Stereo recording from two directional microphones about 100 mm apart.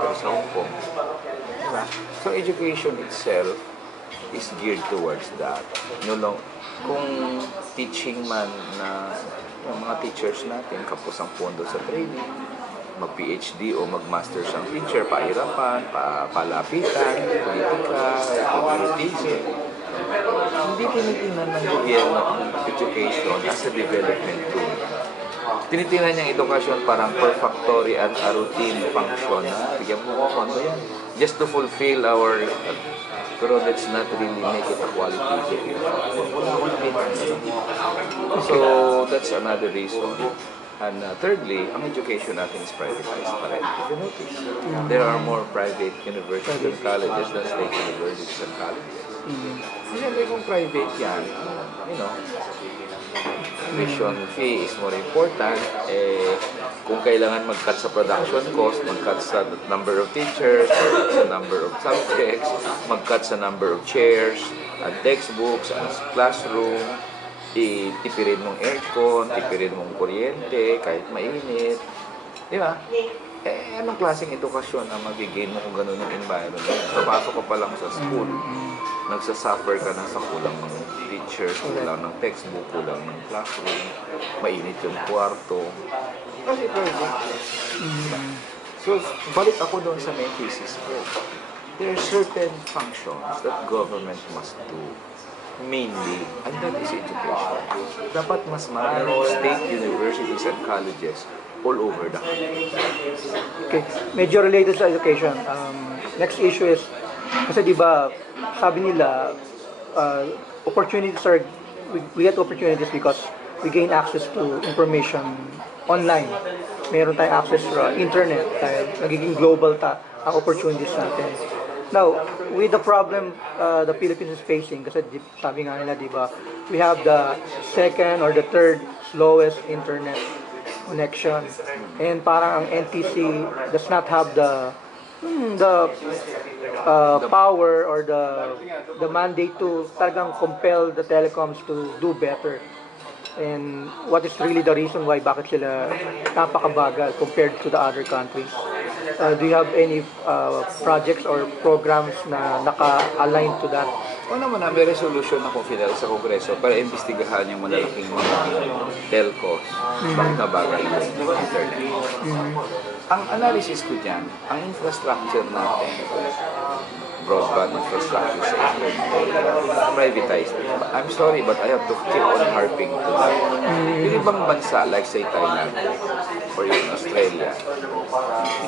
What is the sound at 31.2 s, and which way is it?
A man's voice, 10° left (ahead or behind).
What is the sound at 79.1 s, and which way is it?
Speech, 5° left (ahead or behind).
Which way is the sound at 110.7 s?
15° left (ahead or behind).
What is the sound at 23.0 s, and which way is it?
A man's voice, 5° left (ahead or behind).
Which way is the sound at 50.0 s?
5° left (ahead or behind).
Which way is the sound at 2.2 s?
10° left (ahead or behind).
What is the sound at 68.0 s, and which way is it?
Speech, 10° left (ahead or behind).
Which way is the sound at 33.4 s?
5° left (ahead or behind).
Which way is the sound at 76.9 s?
5° left (ahead or behind).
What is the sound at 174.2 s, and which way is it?
A man's voice, 5° left (ahead or behind).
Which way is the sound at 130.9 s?
15° left (ahead or behind).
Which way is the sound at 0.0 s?
10° left (ahead or behind).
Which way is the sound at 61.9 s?
10° left (ahead or behind).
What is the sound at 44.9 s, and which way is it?
Speech, 5° left (ahead or behind).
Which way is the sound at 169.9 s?
10° left (ahead or behind).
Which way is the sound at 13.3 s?
10° left (ahead or behind).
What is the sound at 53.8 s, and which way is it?
Speech, 10° left (ahead or behind).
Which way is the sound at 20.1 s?
10° left (ahead or behind).